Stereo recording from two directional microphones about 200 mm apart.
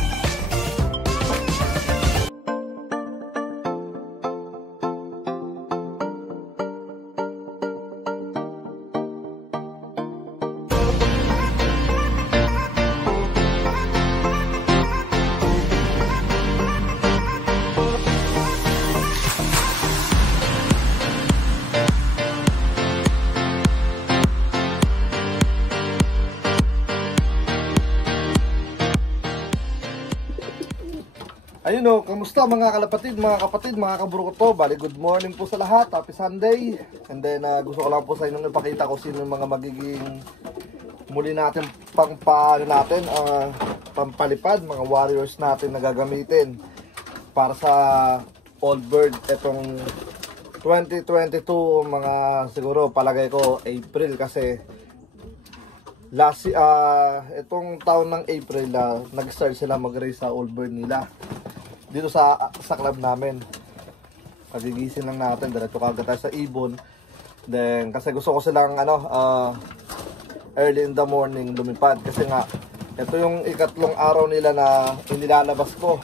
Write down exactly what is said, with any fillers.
Ayun o, kamusta mga kalapatid, mga kapatid, mga kabrukoto. Bali, good morning po sa lahat. Happy Sunday. And then, uh, gusto ko lang po sa inyo ipakita ko sino mga magiging muli natin pang paano natin, uh, pampalipad, mga warriors natin na gagamitin para sa old bird. Itong twenty twenty-two, mga siguro palagay ko April kasi last, uh, itong taon ng April, uh, nag-start sila mag-race sa old bird nila dito sa sa club namin. Pagigising lang natin, diretso kagad tayo sa ibon. Then kasi gusto ko silang ano uh, early in the morning lumipad kasi nga ito yung ikatlong araw nila na inilalabas ko.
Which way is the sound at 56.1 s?
30° right (ahead or behind).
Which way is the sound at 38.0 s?
35° right (ahead or behind).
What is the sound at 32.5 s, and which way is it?
Speech, 55° right (ahead or behind).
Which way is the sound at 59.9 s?
50° right (ahead or behind).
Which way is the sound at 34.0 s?
25° right (ahead or behind).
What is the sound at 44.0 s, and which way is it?
Speech, 35° right (ahead or behind).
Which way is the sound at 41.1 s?
35° right (ahead or behind).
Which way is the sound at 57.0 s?
40° right (ahead or behind).